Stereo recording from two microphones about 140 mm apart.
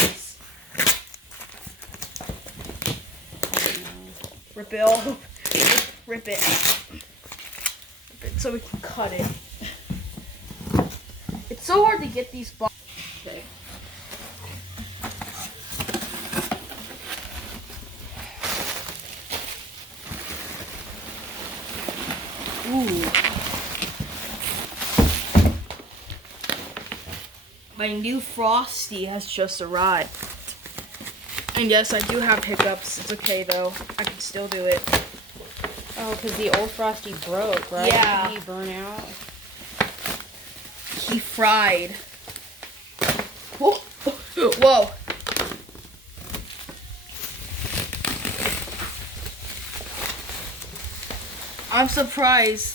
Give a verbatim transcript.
Rip it all. Rip it. Rip it so we can cut it. It's so hard to get these boxes. Okay. Ooh. My new Frosty has just arrived. And yes, I do have hiccups. It's okay though. I can still do it. Oh, because the old Frosty broke, right? Yeah. Did he burn out? He fried. Whoa. Whoa. I'm surprised.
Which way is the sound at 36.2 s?
Centre (ahead or behind).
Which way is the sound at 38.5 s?
5° right (ahead or behind).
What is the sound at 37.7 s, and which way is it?
Speech, 20° right (ahead or behind).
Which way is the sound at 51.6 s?
20° right (ahead or behind).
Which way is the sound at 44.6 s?
Centre (ahead or behind).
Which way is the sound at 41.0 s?
20° right (ahead or behind).